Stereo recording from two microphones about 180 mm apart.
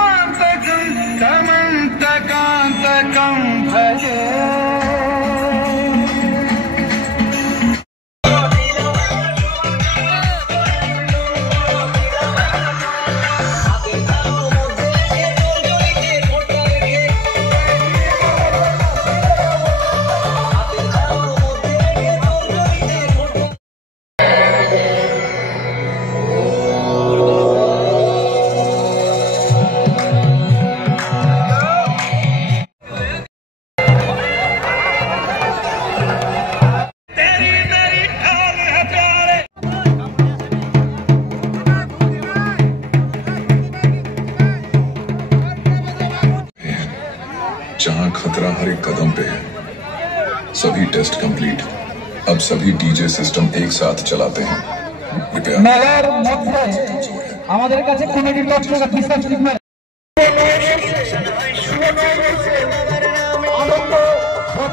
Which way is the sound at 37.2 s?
90° right.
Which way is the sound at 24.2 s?
90° right.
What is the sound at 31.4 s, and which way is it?
Music, 20° right (ahead or behind).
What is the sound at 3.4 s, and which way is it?
Music, 30° right (ahead or behind).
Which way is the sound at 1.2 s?
80° right.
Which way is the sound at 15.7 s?
60° right (ahead or behind).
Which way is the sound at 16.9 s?
80° right.